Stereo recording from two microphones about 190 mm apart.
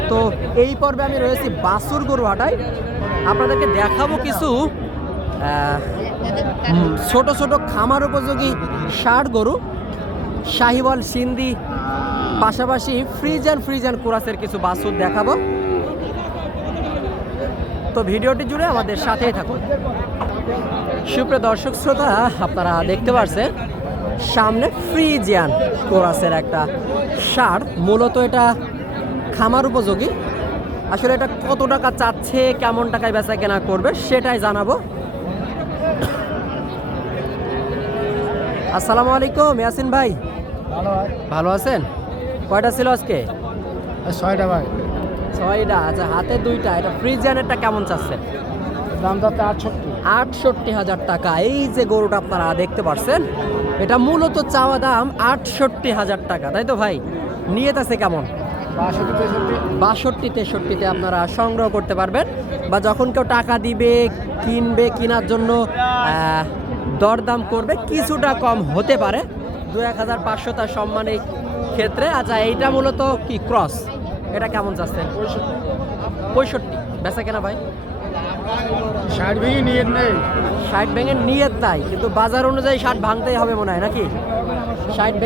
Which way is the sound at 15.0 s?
15° right (ahead or behind).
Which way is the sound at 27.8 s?
25° right (ahead or behind).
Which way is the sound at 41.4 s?
5° right (ahead or behind).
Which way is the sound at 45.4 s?
20° right (ahead or behind).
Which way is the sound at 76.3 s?
5° right (ahead or behind).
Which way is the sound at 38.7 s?
15° right (ahead or behind).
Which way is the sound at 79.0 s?
Centre (ahead or behind).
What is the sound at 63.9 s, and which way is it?
Speech, 15° right (ahead or behind).